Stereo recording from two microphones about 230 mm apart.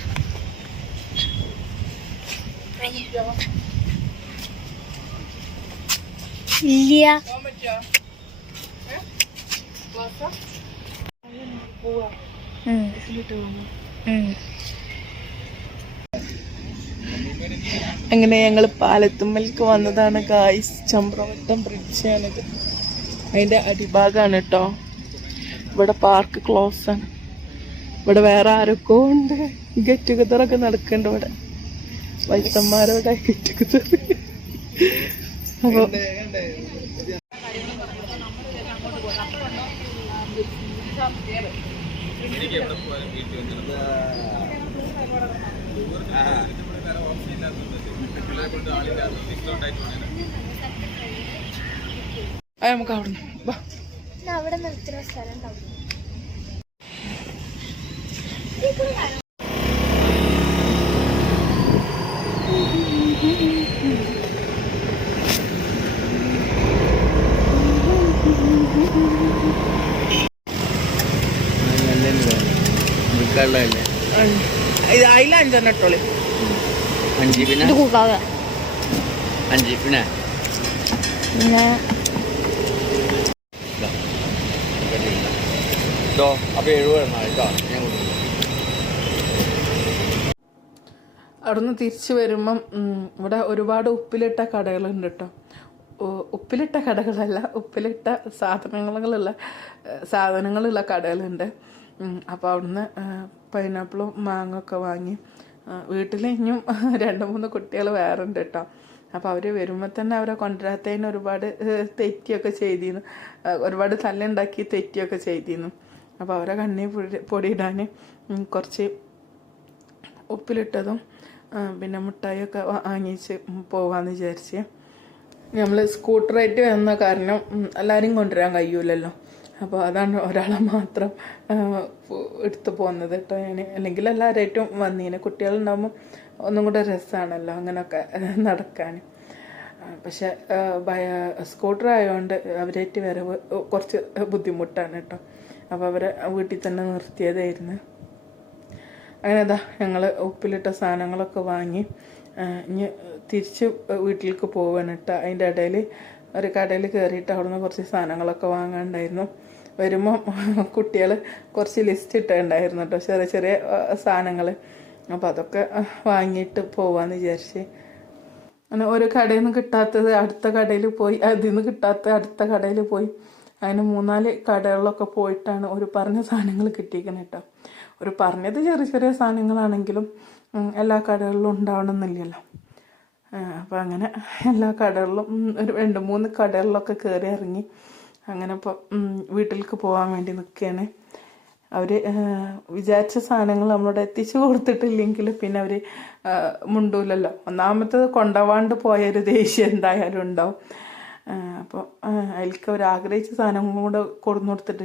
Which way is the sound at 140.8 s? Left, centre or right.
Centre.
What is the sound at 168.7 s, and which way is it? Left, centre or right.
Speech, centre.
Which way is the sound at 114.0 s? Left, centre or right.
Centre.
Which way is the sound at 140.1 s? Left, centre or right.
Centre.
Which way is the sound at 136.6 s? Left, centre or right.
Centre.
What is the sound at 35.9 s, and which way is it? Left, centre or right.
A man's voice, right.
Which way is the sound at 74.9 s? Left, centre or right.
Right.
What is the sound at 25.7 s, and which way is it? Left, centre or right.
Speech, centre.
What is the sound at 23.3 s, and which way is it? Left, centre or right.
Speech, right.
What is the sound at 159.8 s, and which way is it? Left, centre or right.
Speech, centre.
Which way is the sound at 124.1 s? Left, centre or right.
Centre.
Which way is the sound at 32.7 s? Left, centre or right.
Centre.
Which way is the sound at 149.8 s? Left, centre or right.
Centre.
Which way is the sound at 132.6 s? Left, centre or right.
Centre.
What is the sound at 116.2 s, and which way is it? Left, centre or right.
Speech, centre.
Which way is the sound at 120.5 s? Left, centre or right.
Centre.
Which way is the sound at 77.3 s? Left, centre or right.
Centre.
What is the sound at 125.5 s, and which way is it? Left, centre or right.
Speech, centre.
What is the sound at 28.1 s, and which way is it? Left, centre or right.
Speech, centre.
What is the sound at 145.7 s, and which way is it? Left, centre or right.
A woman's voice, centre.